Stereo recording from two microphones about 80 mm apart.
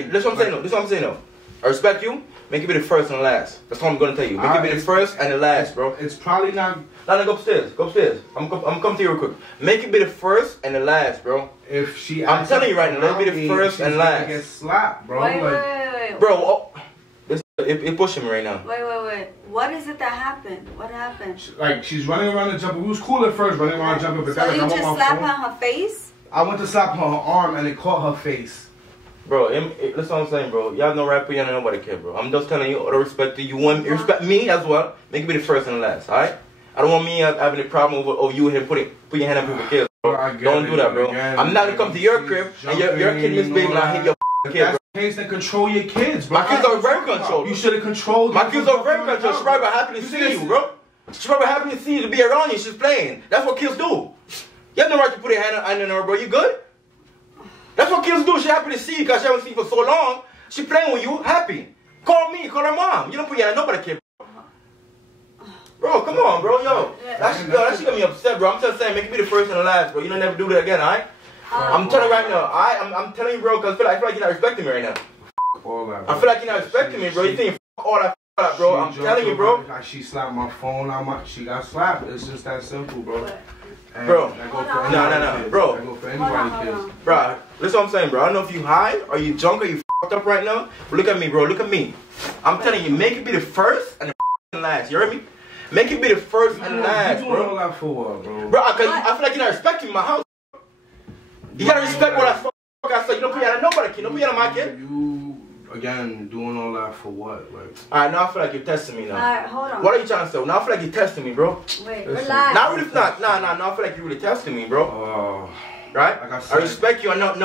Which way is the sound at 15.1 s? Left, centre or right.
Centre.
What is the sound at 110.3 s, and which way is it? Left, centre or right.
Speech, centre.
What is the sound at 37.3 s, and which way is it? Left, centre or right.
Speech, centre.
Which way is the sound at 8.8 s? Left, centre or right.
Centre.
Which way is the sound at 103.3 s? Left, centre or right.
Centre.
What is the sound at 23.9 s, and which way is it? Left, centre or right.
Speech, centre.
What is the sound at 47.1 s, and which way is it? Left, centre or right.
A man's voice, centre.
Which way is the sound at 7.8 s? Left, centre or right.
Centre.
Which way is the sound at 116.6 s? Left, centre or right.
Centre.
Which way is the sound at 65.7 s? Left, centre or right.
Centre.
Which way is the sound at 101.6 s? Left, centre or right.
Centre.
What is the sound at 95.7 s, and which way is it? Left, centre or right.
A man's voice, centre.